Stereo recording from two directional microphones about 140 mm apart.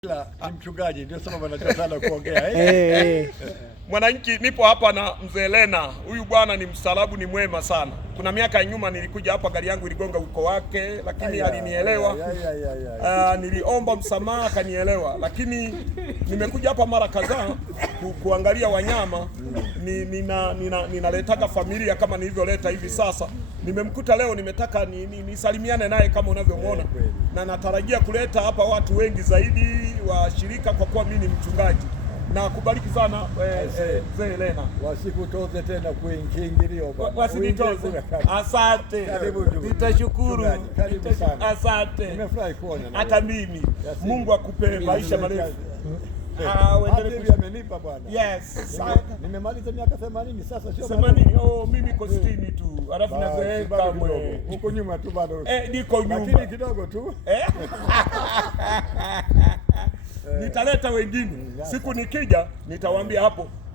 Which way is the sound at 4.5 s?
15° right (ahead or behind).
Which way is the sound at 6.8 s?
35° right (ahead or behind).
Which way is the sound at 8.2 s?
35° right (ahead or behind).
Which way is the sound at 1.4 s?
5° right (ahead or behind).